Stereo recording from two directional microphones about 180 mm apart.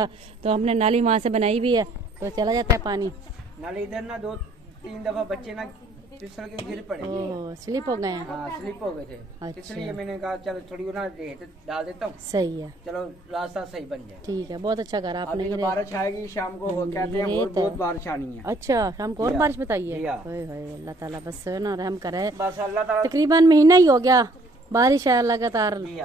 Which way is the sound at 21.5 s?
20° right (ahead or behind).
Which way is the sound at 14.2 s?
20° right (ahead or behind).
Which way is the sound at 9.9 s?
Centre (ahead or behind).